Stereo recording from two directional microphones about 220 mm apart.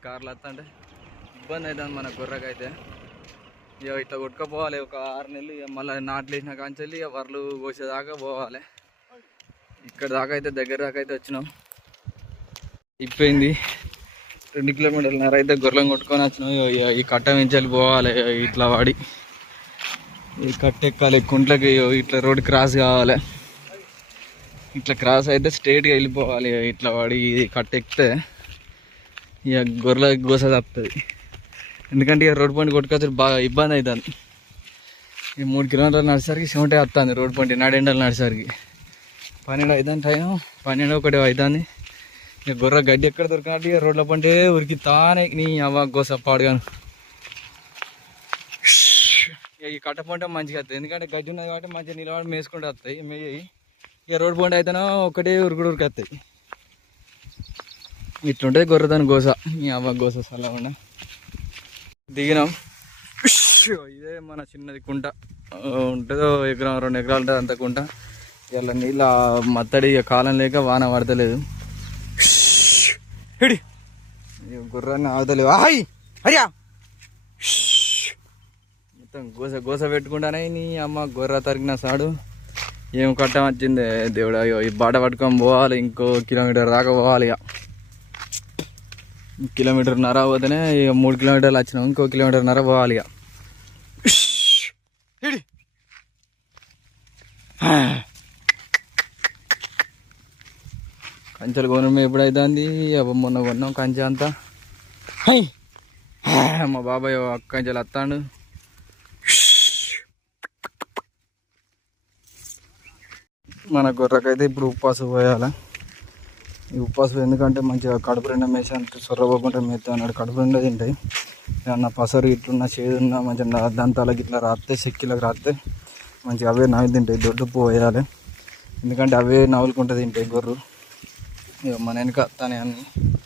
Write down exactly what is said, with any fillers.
కార్లు వస్తుంటే ఇబ్బంది అవుతుంది మన గొర్రెకి అయితే. ఇక ఇట్లా కొట్టుకుపోవాలి ఒక ఆరు నెలలు. ఇక మళ్ళీ నాట్లు వేసిన కాంచెల్లి ఇక వరలు కోసేదాకా పోవాలి. ఇక్కడ దాకా అయితే దగ్గర దాకా అయితే వచ్చినాం. ఇప్పింది రెండు కిలోమీటర్లన్నర అయితే గొర్రెలను కొట్టుకొని వచ్చినాం. ఈ కట్ట మించాలి పోవాలి ఇట్లా వాడి ఈ కట్ట ఎక్కాలి కుంట్లకి. ఇట్లా రోడ్ క్రాస్ కావాలి. ఇట్లా క్రాస్ అయితే స్ట్రైట్గా వెళ్ళిపోవాలి. ఇట్లా వాడి కట్ట ఎక్కితే ఇక గొర్రెల గోస తప్పుతుంది. ఎందుకంటే ఇక రోడ్ పండి కొట్టుకొచ్చి బాగా ఇబ్బంది అవుతుంది. ఈ మూడు కిలోమీటర్లు నడిచేసరికి చెమటే వస్తుంది రోడ్ పండి నాడెండలు నడిచేసరికి. పన్నెండు అవుతుంది టైం, పన్నెండు ఒకటి అవుతుంది. ఇక గొర్రె గడ్డి ఎక్కడ దొరికినట్టు ఇక రోడ్ల పంటే ఉరికి తానే నీ అవ్వ గోస పాడుగాను. ఈ కట్ట పంట మంచిగా వస్తుంది ఎందుకంటే గడ్డి ఉన్నది కాబట్టి మంచిగా నిలబడి మేసుకుంటూ వస్తాయి మేయి. ఇక రోడ్ పంట అయితేనో ఒకటే ఉరుకుడు ఉరికి వస్తాయి. ఇట్లుంటుంది గొర్రెదాని గోస. నీ అవ్వ గోస సల్లకుండా దిగినాం. ఇదే మన చిన్నది కుంట ఉంటుందో ఎకరం రెండు ఎకరాలు ఉంటుంది అంత కుంట. ఇలా నీళ్ళ మత్తడి కాలం లేక వాన పడతలేదు. గుర్రాన్ని ఆగుతలేవు. హాయ్ హరియా మొత్తం గోస గోస పెట్టుకుంటానే నీ అమ్మ గొర్రె తరిగిన సాడు. ఏం కట్టం వచ్చింది దేవుడా. ఈ బాట పట్టుకొని పోవాలి. ఇంకో కిలోమీటర్ దాకా పోవాలి. ఇక కిలోమీటర్ నర పోతేనే ఇక మూడు కిలోమీటర్లు వచ్చినాం. ఇంకో కిలోమీటర్ నర పోవాలి. ఇక కంచెలు కొనడం ఎప్పుడైతుంది. మొన్న కొన్నాం కంచె అంతా. మా బాబాయ్ కంచెలు వస్తాడు. మన గొర్రెకైతే ఇప్పుడు ఉప్పాసు పోయాలి. ఈ ఉప్పాసు ఎందుకంటే మంచిగా కడుపు నిండా మేసి అంత సొర్రపోకుండా మేస్తా అన్నాడు. కడుపు నిండా తింటాయి. ఏమన్నా పసరు ఇట్లున్నా చేదున్నా మంచిగా దంతాలకి ఇట్లా రాస్తే చెక్కిలకు రాస్తే మంచిగా అవే నవ్వి తింటాయి. దొడ్డు పోయాలి ఎందుకంటే అవే నవ్వులుకుంటూ తింటాయి గొర్రెలు. ఇక మన వెనక వస్తానే అన్నీ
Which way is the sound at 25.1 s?
20° right (ahead or behind).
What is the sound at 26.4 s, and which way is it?
Speech, 10° left (ahead or behind).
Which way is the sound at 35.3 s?
10° left (ahead or behind).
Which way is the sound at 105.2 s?
20° left (ahead or behind).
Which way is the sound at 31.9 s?
10° left (ahead or behind).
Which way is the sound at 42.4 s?
25° left (ahead or behind).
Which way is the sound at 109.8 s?
10° left (ahead or behind).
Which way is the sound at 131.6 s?
5° left (ahead or behind).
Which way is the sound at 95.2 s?
5° left (ahead or behind).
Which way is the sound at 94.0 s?
Centre (ahead or behind).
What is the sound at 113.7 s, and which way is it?
Speech, 5° left (ahead or behind).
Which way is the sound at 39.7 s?
30° left (ahead or behind).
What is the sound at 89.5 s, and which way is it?
A man's voice, 10° left (ahead or behind).